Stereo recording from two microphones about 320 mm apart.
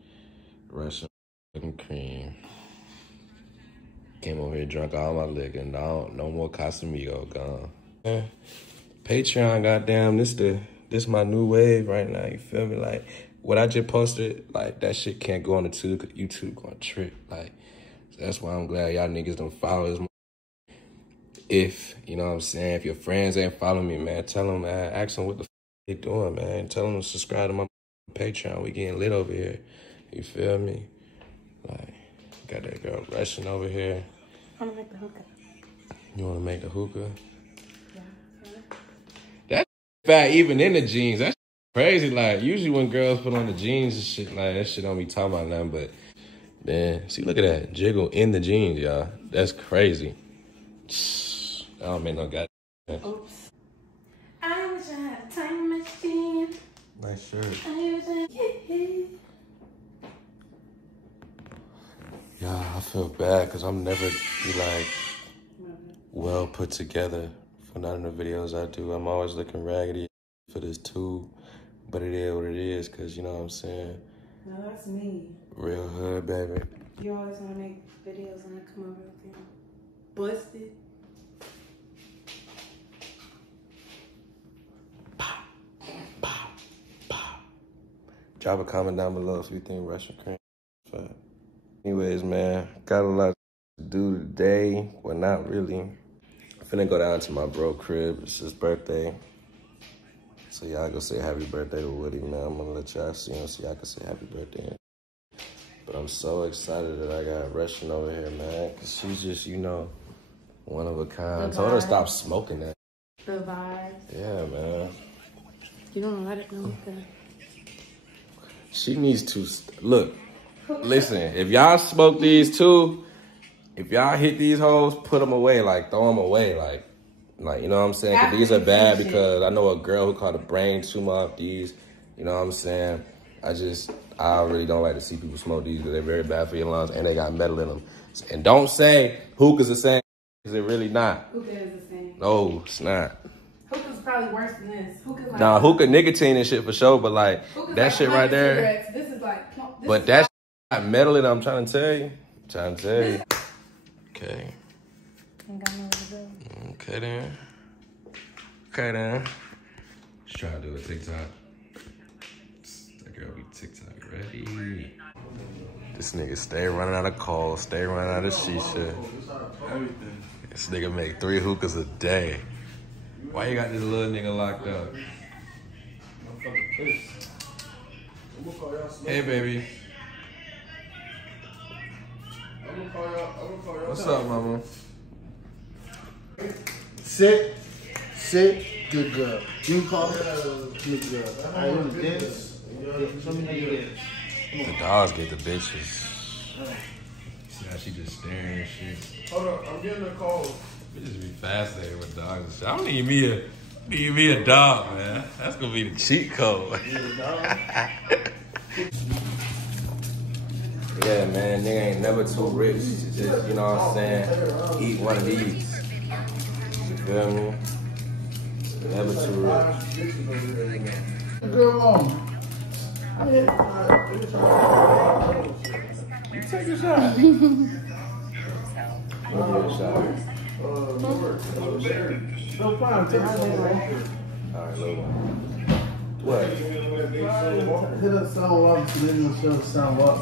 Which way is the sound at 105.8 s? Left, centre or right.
Centre.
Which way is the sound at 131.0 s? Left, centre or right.
Centre.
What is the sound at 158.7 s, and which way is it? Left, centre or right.
A man's voice, centre.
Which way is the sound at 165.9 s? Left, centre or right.
Centre.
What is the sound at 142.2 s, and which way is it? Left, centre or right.
Speech, centre.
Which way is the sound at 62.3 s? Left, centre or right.
Centre.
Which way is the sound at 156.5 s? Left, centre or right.
Centre.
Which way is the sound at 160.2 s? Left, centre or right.
Centre.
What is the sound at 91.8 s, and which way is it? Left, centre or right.
Speech, centre.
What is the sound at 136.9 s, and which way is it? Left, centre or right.
Speech, centre.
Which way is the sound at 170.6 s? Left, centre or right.
Centre.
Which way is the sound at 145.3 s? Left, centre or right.
Centre.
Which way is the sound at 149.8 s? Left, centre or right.
Centre.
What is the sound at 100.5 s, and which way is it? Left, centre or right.
Speech, centre.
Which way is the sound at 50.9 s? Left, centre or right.
Centre.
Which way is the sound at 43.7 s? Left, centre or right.
Centre.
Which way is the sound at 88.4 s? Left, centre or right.
Centre.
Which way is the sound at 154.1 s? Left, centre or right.
Centre.